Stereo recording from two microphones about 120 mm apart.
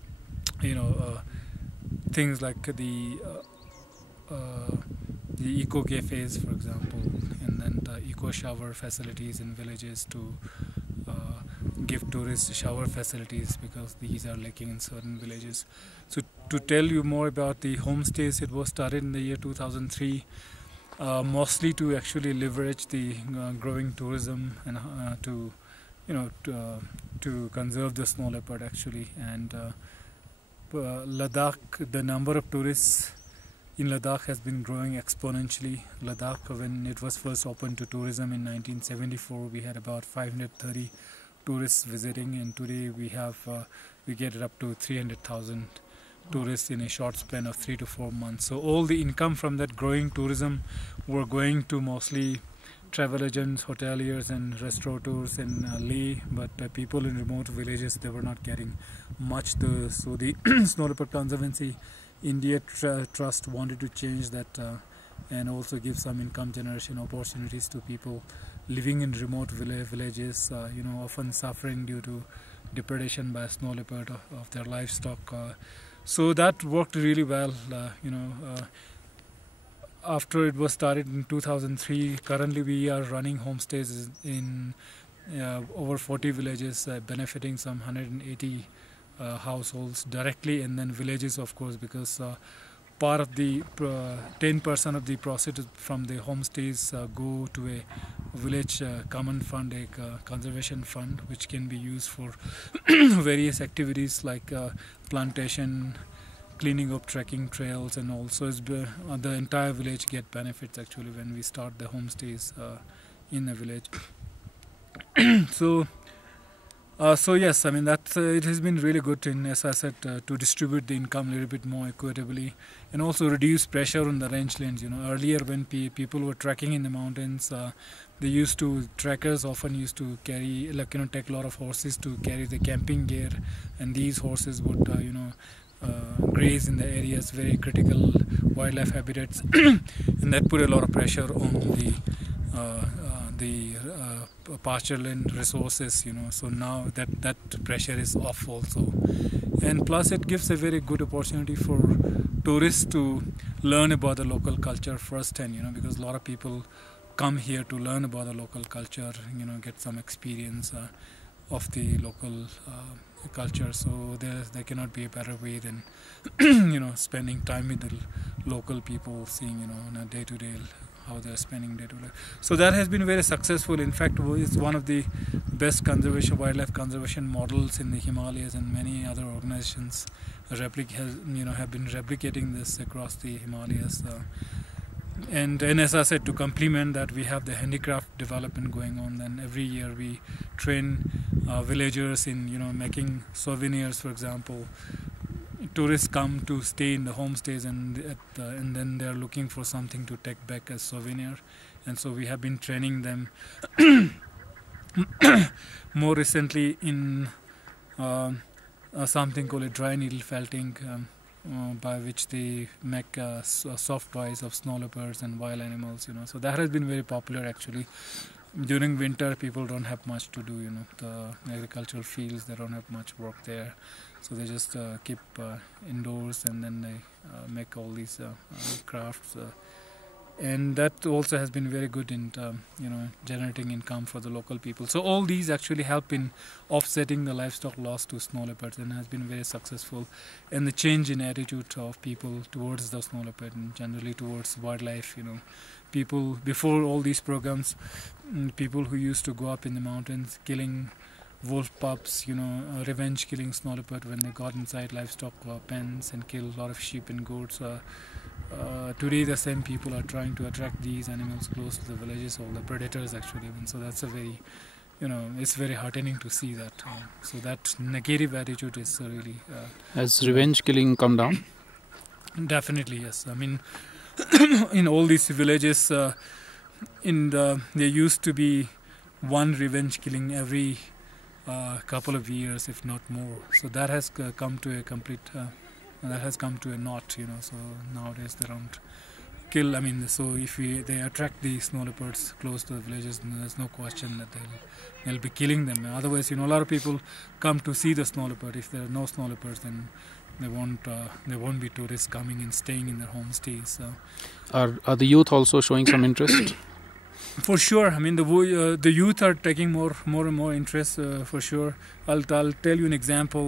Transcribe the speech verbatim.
you know uh, things like the uh, uh, the eco cafes, for example, and then the eco shower facilities in villages to uh, give tourists shower facilities, because these are lacking in certain villages. So to tell you more about the homestays, it was started in the year two thousand three, uh, mostly to actually leverage the uh, growing tourism and uh, to you know to, uh, to conserve the snow leopard actually. And uh, uh, Ladakh, the number of tourists in Ladakh has been growing exponentially. Ladakh, when it was first opened to tourism in nineteen seventy-four, we had about five hundred thirty tourists visiting, and today we have uh, we get it up to three hundred thousand tourists in a short span of three to four months. So all the income from that growing tourism were going to mostly travel agents, hoteliers and restaurateurs in uh, Leh, but uh, people in remote villages, they were not getting much. The, so the Snow Leopard Conservancy India Tr Trust wanted to change that uh, and also give some income generation opportunities to people living in remote vill villages, uh, you know, often suffering due to depredation by snow leopard of, of their livestock. Uh, so that worked really well, uh, you know. Uh, after it was started in two thousand three, currently we are running homestays in uh, over forty villages, uh, benefiting some one hundred eighty uh, households directly, and then villages, of course, because uh, part of the ten percent uh, of the proceeds from the homestays uh, go to a village uh, common fund, a uh, conservation fund, which can be used for various activities like uh, plantation, cleaning up trekking trails, and also uh, the entire village get benefits actually when we start the homestays uh, in the village. so Uh, so yes, I mean that uh, it has been really good in, as I said, uh, to distribute the income a little bit more equitably, and also reduce pressure on the rangelands. You know, earlier when pe people were trekking in the mountains, uh, they used to trekkers often used to carry, like you know, take a lot of horses to carry the camping gear, and these horses would uh, you know uh, graze in the areas very critical wildlife habitats, and that put a lot of pressure on the uh, uh, the uh, pasture land resources, you know. So now that that pressure is off also, and plus it gives a very good opportunity for tourists to learn about the local culture firsthand, you know, because a lot of people come here to learn about the local culture, you know, get some experience uh, of the local uh, culture. So there there cannot be a better way than you know, spending time with the local people, seeing, you know, on a day-to-day how they're spending day-to-day life. So that has been very successful. In fact, it's one of the best conservation, wildlife conservation models in the Himalayas, and many other organizations replic has, you know, have been replicating this across the Himalayas. Uh, and and as I said, to complement that, we have the handicraft development going on. Then every year we train uh, villagers in, you know, making souvenirs, for example. Tourists come to stay in the homestays, and at the, and then they're looking for something to take back as souvenir, and so we have been training them more recently in uh, uh, something called a dry needle felting, um, uh, by which they make uh, soft toys of snow leopards and wild animals, you know. So that has been very popular actually. During winter, people don't have much to do, you know, the agricultural fields, they don't have much work there. So they just uh, keep uh, indoors, and then they uh, make all these uh, uh, crafts. Uh, and that also has been very good in, um, you know, generating income for the local people. So all these actually help in offsetting the livestock loss to snow leopards, and has been very successful. And the change in attitude of people towards the snow leopard and generally towards wildlife, you know. People, before all these programs, people who used to go up in the mountains killing wolf pups, you know, uh, revenge killing snow leopard when they got inside livestock uh, pens and killed a lot of sheep and goats. Uh, uh, today the same people are trying to attract these animals close to the villages, or the predators actually. And so that's a very, you know, it's very heartening to see that. Uh, so that negative attitude is uh, really... Uh, Has revenge killing come down? Definitely, yes. I mean, in all these villages, uh, in the, there used to be one revenge killing every uh, couple of years, if not more. So that has uh, come to a complete, uh, that has come to a knot, you know. So nowadays they don't kill. I mean, so if we, they attract the snow leopards close to the villages, there's no question that they'll they'll be killing them. Otherwise, you know, a lot of people come to see the snow leopard. If there are no snow leopards, then They won't. Uh, there won't be tourists coming and staying in their homestays. So. Are are the youth also showing some interest? For sure. I mean, the uh, the youth are taking more more and more interest. Uh, for sure. I'll I'll tell you an example.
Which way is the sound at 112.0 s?
5° right (ahead or behind).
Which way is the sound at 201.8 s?
Centre (ahead or behind).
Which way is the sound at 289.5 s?
5° right (ahead or behind).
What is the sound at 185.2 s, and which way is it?
Speech, centre (ahead or behind).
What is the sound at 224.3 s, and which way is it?
A man's voice, 5° right (ahead or behind).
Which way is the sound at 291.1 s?
5° right (ahead or behind).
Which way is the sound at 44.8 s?
10° right (ahead or behind).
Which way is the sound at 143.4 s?
Centre (ahead or behind).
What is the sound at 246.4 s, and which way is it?
Speech, centre (ahead or behind).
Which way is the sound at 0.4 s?
Centre (ahead or behind).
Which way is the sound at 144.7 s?
Centre (ahead or behind).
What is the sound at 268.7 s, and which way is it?
Speech, 5° right (ahead or behind).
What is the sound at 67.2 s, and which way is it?
Speech, 20° left (ahead or behind).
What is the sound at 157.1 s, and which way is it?
Speech, centre (ahead or behind).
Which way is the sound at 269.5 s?
5° left (ahead or behind).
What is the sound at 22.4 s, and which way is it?
Speech, 5° right (ahead or behind).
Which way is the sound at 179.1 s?
Centre (ahead or behind).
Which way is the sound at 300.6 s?
5° right (ahead or behind).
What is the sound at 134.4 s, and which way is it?
Speech, centre (ahead or behind).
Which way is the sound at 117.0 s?
5° right (ahead or behind).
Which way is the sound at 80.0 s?
5° right (ahead or behind).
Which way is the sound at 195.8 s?
Centre (ahead or behind).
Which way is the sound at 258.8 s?
5° right (ahead or behind).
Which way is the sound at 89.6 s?
Centre (ahead or behind).